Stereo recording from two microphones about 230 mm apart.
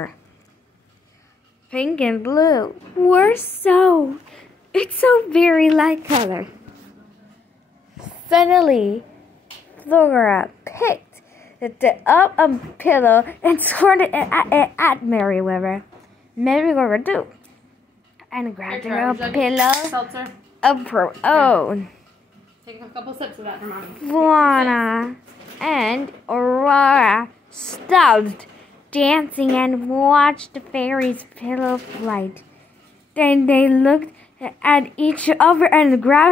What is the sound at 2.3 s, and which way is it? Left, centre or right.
A woman's voice, centre.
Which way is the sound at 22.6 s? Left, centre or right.
Right.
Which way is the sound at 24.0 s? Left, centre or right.
Centre.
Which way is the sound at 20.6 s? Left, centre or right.
Centre.